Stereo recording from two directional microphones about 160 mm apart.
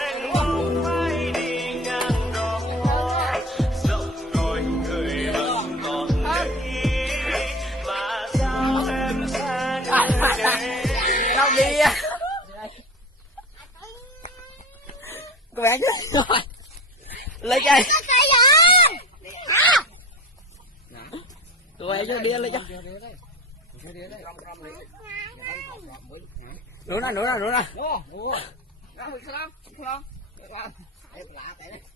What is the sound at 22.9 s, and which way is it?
Speech, 80° left.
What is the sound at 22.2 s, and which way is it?
Speech, 40° left (ahead or behind).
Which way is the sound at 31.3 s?
45° left (ahead or behind).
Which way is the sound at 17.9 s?
50° left (ahead or behind).